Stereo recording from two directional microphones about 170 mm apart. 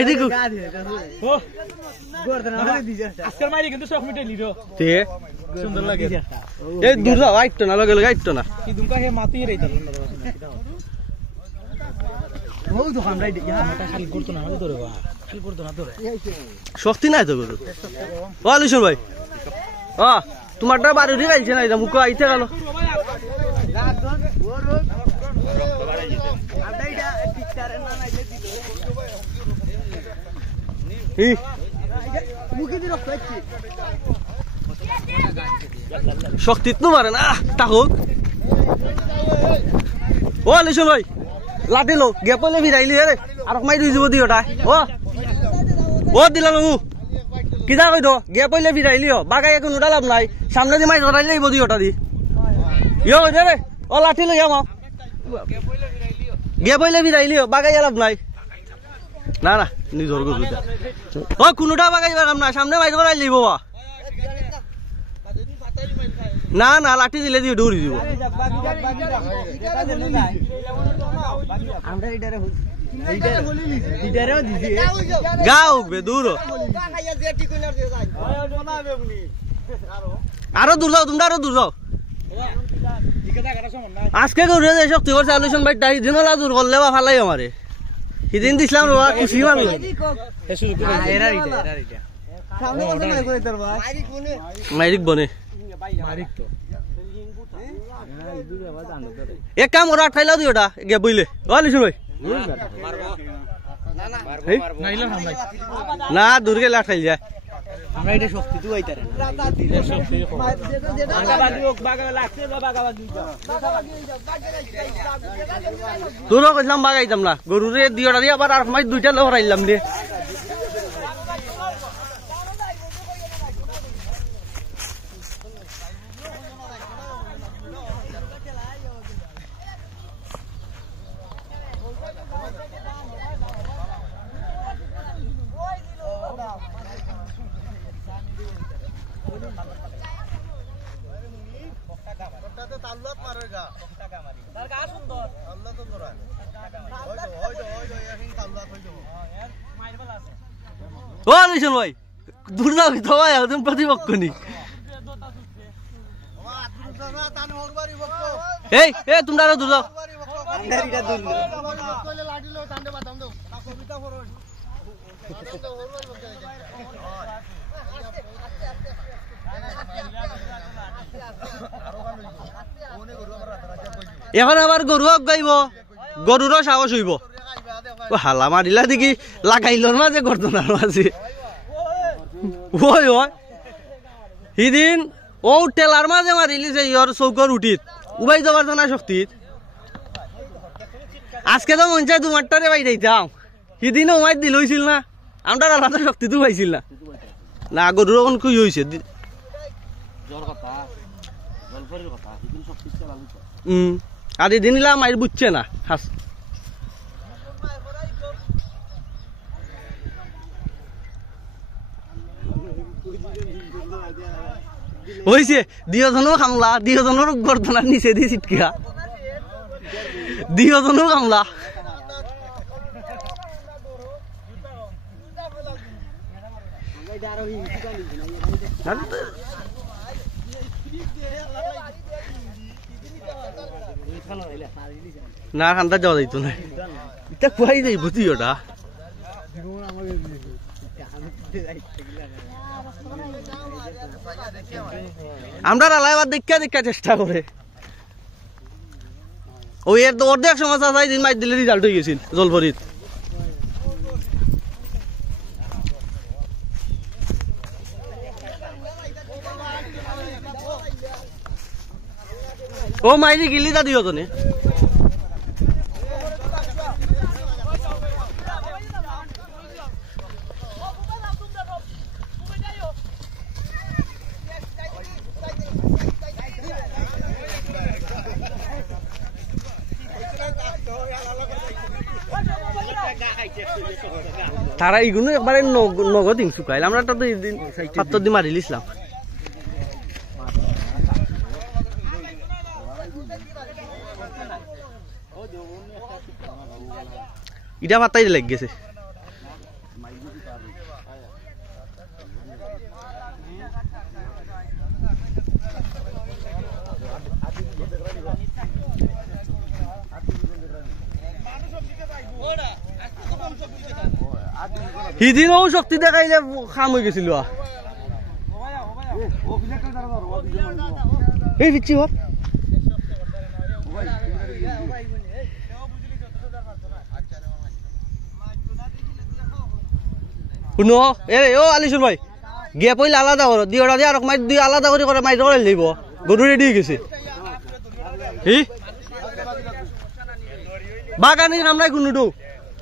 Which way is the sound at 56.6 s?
5° right (ahead or behind).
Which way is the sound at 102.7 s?
35° right (ahead or behind).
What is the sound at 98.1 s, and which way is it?
Speech, 60° left (ahead or behind).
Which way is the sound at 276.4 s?
60° right (ahead or behind).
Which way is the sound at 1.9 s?
50° left (ahead or behind).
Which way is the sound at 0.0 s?
Centre (ahead or behind).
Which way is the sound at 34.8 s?
80° right.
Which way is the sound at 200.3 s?
50° left (ahead or behind).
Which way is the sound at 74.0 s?
60° left (ahead or behind).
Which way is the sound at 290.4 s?
45° right (ahead or behind).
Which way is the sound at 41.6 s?
15° right (ahead or behind).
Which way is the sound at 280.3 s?
45° right (ahead or behind).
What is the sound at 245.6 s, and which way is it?
A man's voice, centre (ahead or behind).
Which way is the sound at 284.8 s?
5° right (ahead or behind).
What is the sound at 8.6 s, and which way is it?
Speech, 35° right (ahead or behind).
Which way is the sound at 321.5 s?
20° left (ahead or behind).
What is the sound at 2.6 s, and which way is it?
Speech, 55° left (ahead or behind).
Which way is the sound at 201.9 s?
45° left (ahead or behind).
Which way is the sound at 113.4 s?
65° left (ahead or behind).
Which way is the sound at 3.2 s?
40° left (ahead or behind).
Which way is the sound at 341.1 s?
5° right (ahead or behind).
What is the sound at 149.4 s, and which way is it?
Vehicle, 65° right (ahead or behind).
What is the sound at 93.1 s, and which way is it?
Speech, 55° left (ahead or behind).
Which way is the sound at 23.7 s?
15° left (ahead or behind).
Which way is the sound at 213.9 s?
45° left (ahead or behind).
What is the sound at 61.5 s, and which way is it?
A man's voice, 5° right (ahead or behind).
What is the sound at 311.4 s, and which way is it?
Vehicle, 50° right (ahead or behind).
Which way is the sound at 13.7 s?
55° right (ahead or behind).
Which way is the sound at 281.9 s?
70° right (ahead or behind).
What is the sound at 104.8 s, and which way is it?
A man's voice, 75° right (ahead or behind).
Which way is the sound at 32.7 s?
25° left (ahead or behind).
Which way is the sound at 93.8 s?
45° right (ahead or behind).